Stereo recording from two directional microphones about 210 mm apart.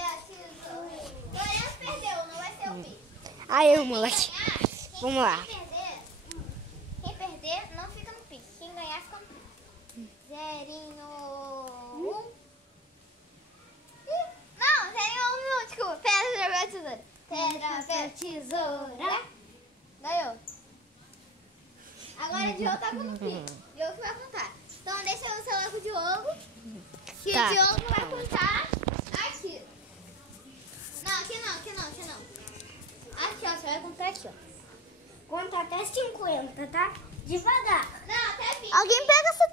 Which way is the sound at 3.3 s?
20° right (ahead or behind).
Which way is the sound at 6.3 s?
55° right (ahead or behind).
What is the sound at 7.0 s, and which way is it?
Children playing, 10° left (ahead or behind).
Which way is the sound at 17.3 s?
25° left (ahead or behind).